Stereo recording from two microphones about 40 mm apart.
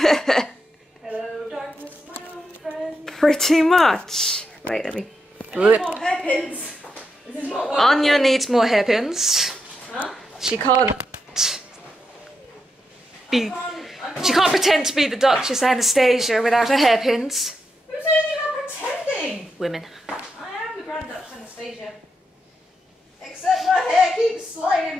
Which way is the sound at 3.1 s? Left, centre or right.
Centre.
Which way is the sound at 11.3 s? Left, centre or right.
Centre.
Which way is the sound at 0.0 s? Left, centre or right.
Centre.